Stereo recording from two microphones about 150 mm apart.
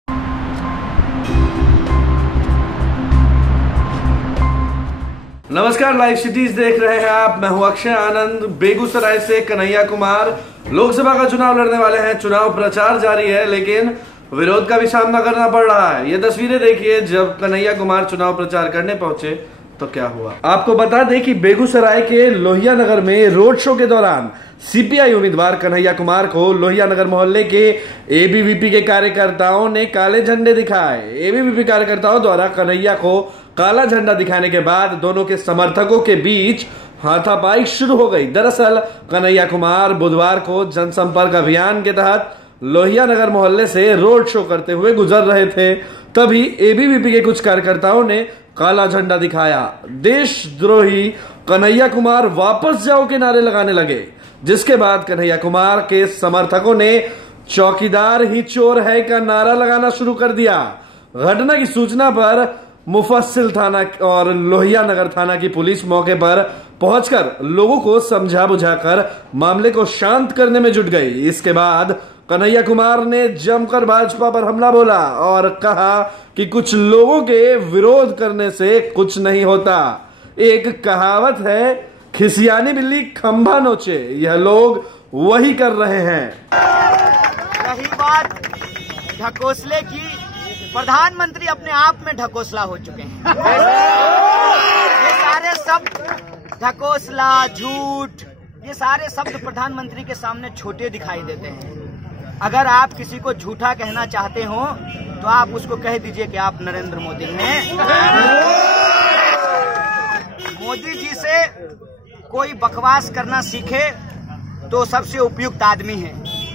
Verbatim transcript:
नमस्कार, live cities देख रहे हैं आप। मैं हूं अक्षय आनंद। बेगूसराय से कन्हैया कुमार लोकसभा का चुनाव लड़ने वाले हैं। चुनाव प्रचार जारी है, लेकिन विरोध का भी सामना करना पड़ रहा है। ये तस्वीरें देखिए, जब कन्हैया कुमार चुनाव प्रचार करने पहुंचे तो क्या हुआ। आपको बता दें कि बेगूसराय के लोहिया नगर में रोड शो के दौरान सीपीआई उम्मीदवार कन्हैया कुमार को लोहिया नगर मोहल्ले के एबीवीपी के कार्यकर्ताओं ने काले झंडे दिखाए। एबीवीपी कार्यकर्ताओं द्वारा कन्हैया को काला झंडा दिखाने के बाद दोनों के समर्थकों के बीच हाथापाई शुरू हो गई। दरअसल कन्हैया कुमार बुधवार को जनसंपर्क अभियान के तहत लोहिया नगर मोहल्ले से रोड शो करते हुए गुजर रहे थे, तभी एबीवीपी के कुछ कार्यकर्ताओं ने काला झंडा दिखाया। देशद्रोही कन्हैया कुमार वापस जाओ के नारे लगाने लगे, जिसके बाद कन्हैया कुमार के समर्थकों ने चौकीदार ही चोर है का नारा लगाना शुरू कर दिया। घटना की सूचना पर मुफस्सिल थाना और लोहिया नगर थाना की पुलिस मौके पर पहुंचकर लोगों को समझा बुझाकर मामले को शांत करने में जुट गई। इसके बाद कन्हैया कुमार ने जमकर भाजपा पर हमला बोला और कहा कि कुछ लोगों के विरोध करने से कुछ नहीं होता। एक कहावत है, खिसियानी बिल्ली खंभा नोचे, यह लोग वही कर रहे हैं। रही बात ढकोसले की, प्रधानमंत्री अपने आप में ढकोसला हो चुके हैं। ये सारे शब्द ढकोसला, झूठ, ये सारे शब्द प्रधानमंत्री के सामने छोटे दिखाई देते हैं। अगर आप किसी को झूठा कहना चाहते हो तो आप उसको कह दीजिए कि आप नरेंद्र मोदी हैं। मोदी जी से कोई बकवास करना सीखे तो सबसे उपयुक्त आदमी है।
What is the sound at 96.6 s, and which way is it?
Speech, 5° right (ahead or behind).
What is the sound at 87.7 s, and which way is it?
A man's voice, 5° right (ahead or behind).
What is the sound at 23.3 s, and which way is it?
Speech, 30° right (ahead or behind).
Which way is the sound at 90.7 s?
5° right (ahead or behind).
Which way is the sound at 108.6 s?
90° right.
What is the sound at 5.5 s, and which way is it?
A man's voice, centre (ahead or behind).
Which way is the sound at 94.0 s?
80° right.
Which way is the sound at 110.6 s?
5° right (ahead or behind).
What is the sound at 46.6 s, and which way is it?
A man's voice, 35° right (ahead or behind).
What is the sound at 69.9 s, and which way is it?
Speech, 35° right (ahead or behind).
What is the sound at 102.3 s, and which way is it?
Speech, 10° right (ahead or behind).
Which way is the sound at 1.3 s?
Centre (ahead or behind).